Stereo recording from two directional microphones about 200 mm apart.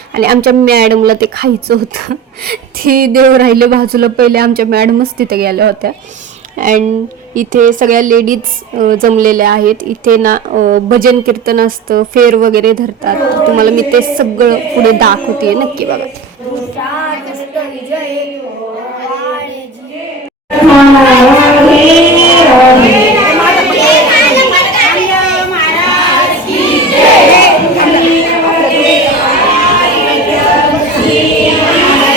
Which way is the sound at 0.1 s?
50° right (ahead or behind).